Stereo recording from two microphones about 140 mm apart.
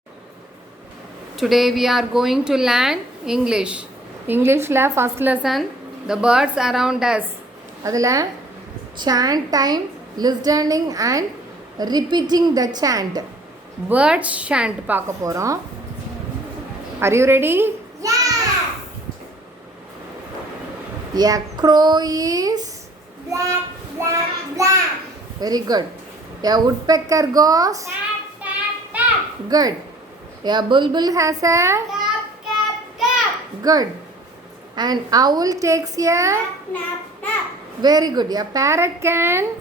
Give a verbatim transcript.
Today we are going to learn English. English la first lesson the birds around us. Adula chant time, listening and repeating the chant. Birds chant paaka porom. Are you ready? Yes. A crow is black, black, black. Very good. A woodpecker goes tap, tap, tap. Good. A bulbul has a cap, cap, cap. Good. An owl takes a nap, nap, nap. Very good. A parrot can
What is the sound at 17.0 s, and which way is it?
A woman's voice, 20° right (ahead or behind).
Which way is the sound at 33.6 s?
25° right (ahead or behind).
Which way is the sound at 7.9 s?
25° right (ahead or behind).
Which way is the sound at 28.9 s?
10° right (ahead or behind).